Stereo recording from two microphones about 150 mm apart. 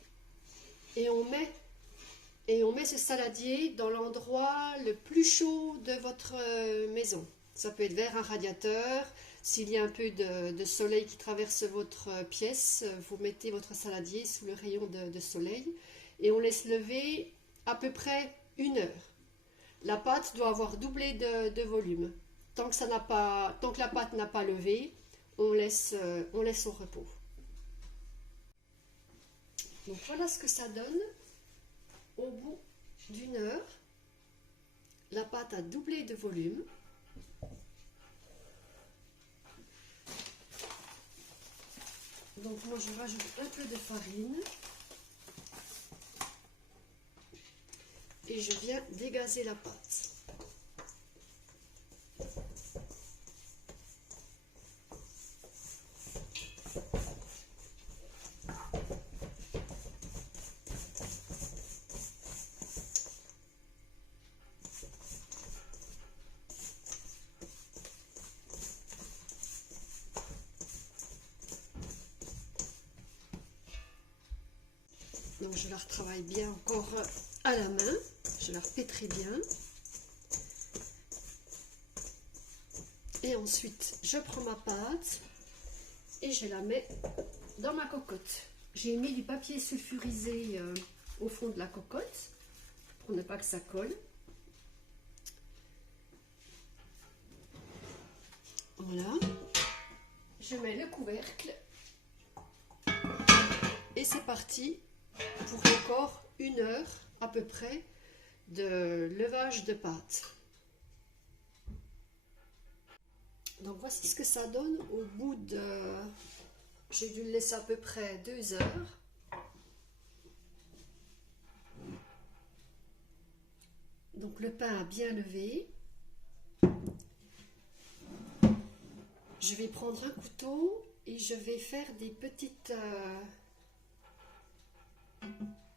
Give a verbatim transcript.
Et on met, et on met ce saladier dans l'endroit le plus chaud de votre maison. Ça peut être vers un radiateur. S'il y a un peu de, de soleil qui traverse votre pièce, vous mettez votre saladier sous le rayon de, de soleil et on laisse lever à peu près une heure. La pâte doit avoir doublé de, de volume. Tant que, ça n'a pas, tant que la pâte n'a pas levé, on laisse, euh, on laisse au repos. Donc voilà ce que ça donne. Au bout d'une heure, la pâte a doublé de volume. Donc moi je rajoute un peu de farine et je viens dégazer la pâte. Donc je la retravaille bien encore à la main, je la repétris bien. Et ensuite, je prends ma pâte et je la mets dans ma cocotte. J'ai mis du papier sulfurisé euh, au fond de la cocotte pour ne pas que ça colle. Voilà. Je mets le couvercle et c'est parti pour encore une heure à peu près de levage de pâte. Donc voici ce que ça donne au bout de... J'ai dû le laisser à peu près deux heures. Donc le pain a bien levé. Je vais prendre un couteau et je vais faire des petites... Euh,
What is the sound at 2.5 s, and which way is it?
A woman's voice, 55° left (ahead or behind).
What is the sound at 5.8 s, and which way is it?
Speech, 55° left (ahead or behind).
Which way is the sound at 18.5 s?
50° left (ahead or behind).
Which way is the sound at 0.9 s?
50° left (ahead or behind).